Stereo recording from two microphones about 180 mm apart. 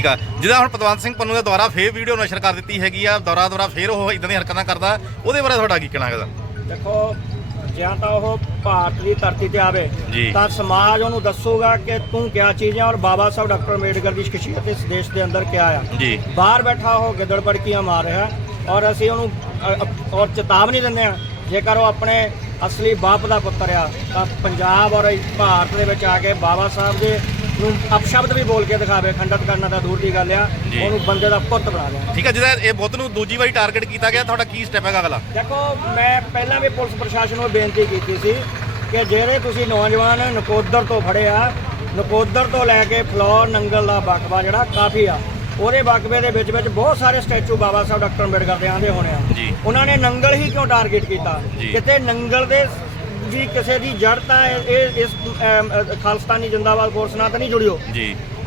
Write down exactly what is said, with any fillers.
ਜਿਹਦਾ ਹੁਣ ਪਤਵੰਤ ਸਿੰਘ ਪੰਨੂ ਦਾ ਦੁਆਰਾ ਫੇਰ ਵੀਡੀਓ ਨਸ਼ਰ ਕਰ ਦਿੱਤੀ ਹੈਗੀ ਆ, ਦੌਰਾ ਦੌਰਾ ਫੇਰ ਉਹ ਇਦਾਂ ਦੀਆਂ ਹਰਕਤਾਂ ਕਰਦਾ, ਉਹਦੇ ਬਾਰੇ ਤੁਹਾਡਾ ਕੀ ਕਹਿਣਾ ਹੈਗਾ? ਦੇਖੋ, ਜਾਂ ਤਾਂ ਉਹ ਭਾਰਤ ਦੀ ਧਰਤੀ ਤੇ ਆਵੇ ਤਾਂ ਸਮਾਜ ਉਹਨੂੰ ਦੱਸੂਗਾ ਕਿ ਤੂੰ ਕਿਆ ਚੀਜ਼ ਹੈ ਔਰ ਬਾਬਾ ਸਾਹਿਬ ਡਾਕਟਰ ਅੰਬੇਡਕਰ ਦੀ ਸ਼ਖਸੀਅਤ ਇਸ ਦੇਸ਼ ਦੇ ਅੰਦਰ ਕਿਆ ਆ। ਬਾਹਰ ਬੈਠਾ ਉਹ ਗਿੱਦੜ ਬੜਕੀਆਂ ਮਾਰ ਰਿਹਾ ਔਰ ਅਸੀਂ ਉਹਨੂੰ ਔਰ ਚੇਤਾਵਨੀ ਦਿੰਦੇ ਹਾਂ, ਜੇਕਰ ਉਹ ਆਪਣੇ ਅਸਲੀ ਬਾਪ ਦਾ ਪੁੱਤਰ ਆ ਤਾਂ ਪੰਜਾਬ ਔਰ ਭਾਰਤ ਦੇ ਵਿੱਚ ਆ ਕੇ ਬਾਬਾ ਸਾਹਿਬ ਦੇ ਨੂੰ ਅਪਸ਼ਬਦ ਵੀ ਬੋਲ ਕੇ ਦਿਖਾਵੇ, ਖੰਡਿਤ ਕਰਨਾ ਤਾਂ ਦੂਰ ਦੀ ਗੱਲ ਆ, ਉਹਨੂੰ ਬੰਦੇ ਦਾ ਪੁੱਤ ਬਣਾ ਲਿਆ। ਠੀਕ ਹੈ, ਜਿਹਦਾ ਇਹ ਬੁੱਧ ਨੂੰ ਦੂਜੀ ਵਾਰੀ ਟਾਰਗੇਟ ਕੀਤਾ ਗਿਆ, ਤੁਹਾਡਾ ਕੀ ਸਟੈਪ ਹੈਗਾ ਅਗਲਾ? ਦੇਖੋ, ਮੈਂ ਪਹਿਲਾਂ ਵੀ ਪੁਲਿਸ ਪ੍ਰਸ਼ਾਸਨ ਨੂੰ ਬੇਨਤੀ ਕੀਤੀ ਸੀ ਕਿ ਜਿਹੜੇ ਤੁਸੀਂ ਨੌਜਵਾਨ ਨਕੋਦਰ ਤੋਂ ਫੜੇ ਆ, ਨਕੋਦਰ ਤੋਂ ਲੈ ਕੇ ਫਲੋਰ ਨੰਗਲ ਦਾ ਬਕਵਾ ਜਿਹੜਾ ਕਾਫੀ ਆ, ਉਹਦੇ ਬਕਵੇ ਦੇ ਵਿੱਚ ਵਿੱਚ ਬਹੁਤ ਸਾਰੇ ਸਟੈਚੂ ਬਾਬਾ ਸਾਹਿਬ ਡਾਕਟਰ ਅੰਬੇਡਕਰ ਦੇ ਆਂਦੇ ਹੋਣੇ ਆ। ਉਹਨਾਂ ਨੇ ਨੰਗਲ ਹੀ ਕਿਉਂ ਟਾਰਗੇਟ ਕੀਤਾ? ਕਿਤੇ ਨੰਗਲ ਦੇ ਵੀ ਕਿਸੇ ਦੀ ਜੜ ਤਾਂ ਇਹ ਇਸ ਖਾਲਿਸਤਾਨੀ ਜਿੰਦਾਬਾਦ ਫੋਰਸ ਨਾਲ ਤਾਂ ਨਹੀਂ ਜੁੜਿਓ।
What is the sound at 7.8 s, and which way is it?
Speech, 35° left (ahead or behind).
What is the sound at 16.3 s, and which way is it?
Speech, 35° left (ahead or behind).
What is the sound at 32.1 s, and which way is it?
Speech, centre (ahead or behind).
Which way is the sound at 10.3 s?
35° left (ahead or behind).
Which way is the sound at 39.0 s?
30° left (ahead or behind).